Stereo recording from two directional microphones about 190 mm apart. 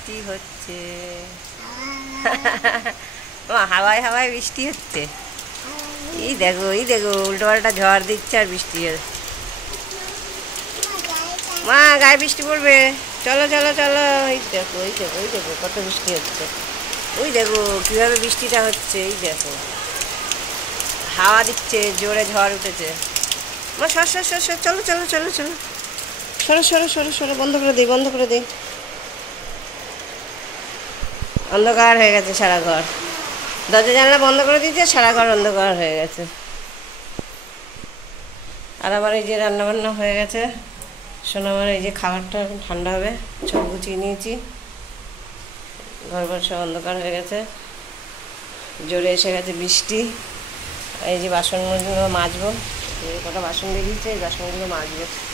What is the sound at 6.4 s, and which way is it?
Speech, 15° left (ahead or behind).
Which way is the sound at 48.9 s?
10° left (ahead or behind).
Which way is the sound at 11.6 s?
5° left (ahead or behind).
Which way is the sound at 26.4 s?
40° left (ahead or behind).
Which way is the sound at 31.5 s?
20° left (ahead or behind).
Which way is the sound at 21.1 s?
Centre (ahead or behind).